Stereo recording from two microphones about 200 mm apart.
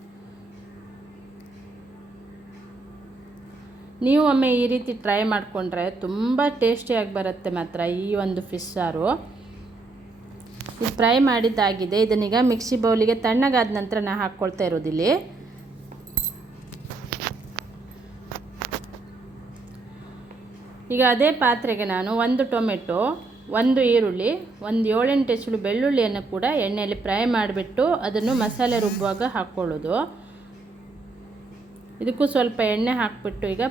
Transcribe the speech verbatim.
ನೀವು ಒಮ್ಮೆ ಈ ರೀತಿ ಟ್ರೈ ಮಾಡಿಕೊಂಡ್ರೆ ತುಂಬ ಟೇಸ್ಟಿಯಾಗಿ ಬರುತ್ತೆ ಮಾತ್ರ ಈ ಒಂದು ಫಿಶ್ ಸಾರು. ಇದು ಫ್ರೈ ಮಾಡಿದ್ದಾಗಿದೆ. ಇದನ್ನೀಗ ಮಿಕ್ಸಿ ಬೌಲಿಗೆ ತಣ್ಣಗಾದ ನಂತರ ನಾನು ಹಾಕ್ಕೊಳ್ತಾ ಇರೋದಿಲ್ಲ. ಈಗ ಅದೇ ಪಾತ್ರೆಗೆ ನಾನು ಒಂದು ಟೊಮೆಟೊ, ಒಂದು ಈರುಳ್ಳಿ, ಒಂದು ಏಳೆಂಟು ಎಸಳು ಬೆಳ್ಳುಳ್ಳಿಯನ್ನು ಕೂಡ ಎಣ್ಣೆಯಲ್ಲಿ ಫ್ರೈ ಮಾಡಿಬಿಟ್ಟು ಅದನ್ನು ಮಸಾಲೆ ರುಬ್ಬುವಾಗ ಹಾಕ್ಕೊಳ್ಳೋದು. ಇದಕ್ಕೂ ಸ್ವಲ್ಪ ಎಣ್ಣೆ ಹಾಕಿಬಿಟ್ಟು ಈಗ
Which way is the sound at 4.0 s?
5° right (ahead or behind).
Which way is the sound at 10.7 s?
35° right (ahead or behind).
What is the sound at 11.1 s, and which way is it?
A woman's voice, 20° right (ahead or behind).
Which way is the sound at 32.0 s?
5° right (ahead or behind).